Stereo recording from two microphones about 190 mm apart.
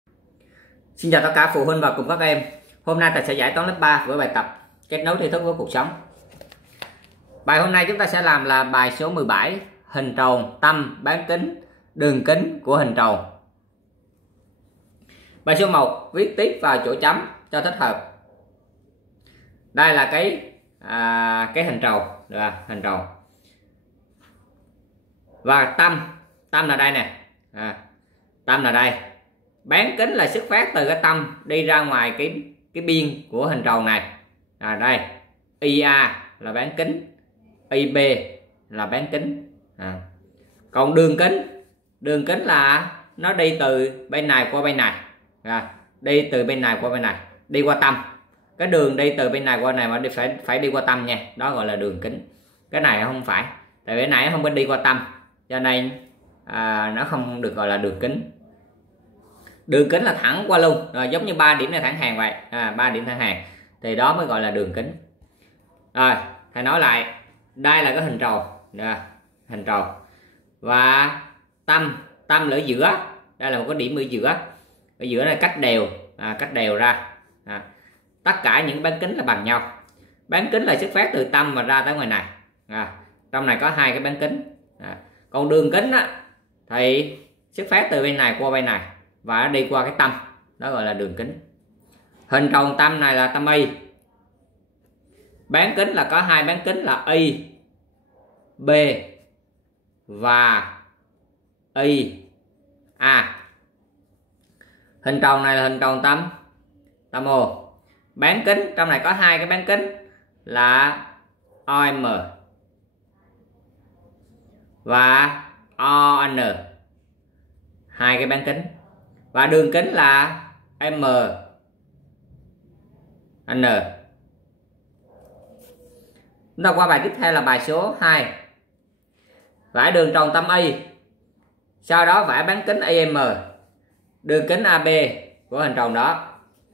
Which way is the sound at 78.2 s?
30° left (ahead or behind).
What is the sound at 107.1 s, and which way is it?
Speech, 25° left (ahead or behind).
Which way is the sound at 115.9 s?
30° left (ahead or behind).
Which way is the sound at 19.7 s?
20° left (ahead or behind).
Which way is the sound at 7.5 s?
15° left (ahead or behind).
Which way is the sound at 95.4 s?
30° left (ahead or behind).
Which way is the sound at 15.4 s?
30° left (ahead or behind).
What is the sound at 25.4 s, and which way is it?
Speech, 30° left (ahead or behind).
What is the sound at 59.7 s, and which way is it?
Speech, 30° left (ahead or behind).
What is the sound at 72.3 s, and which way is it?
Speech, 30° left (ahead or behind).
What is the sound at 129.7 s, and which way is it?
Speech, 25° left (ahead or behind).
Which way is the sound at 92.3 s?
20° left (ahead or behind).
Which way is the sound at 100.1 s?
30° left (ahead or behind).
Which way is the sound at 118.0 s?
25° left (ahead or behind).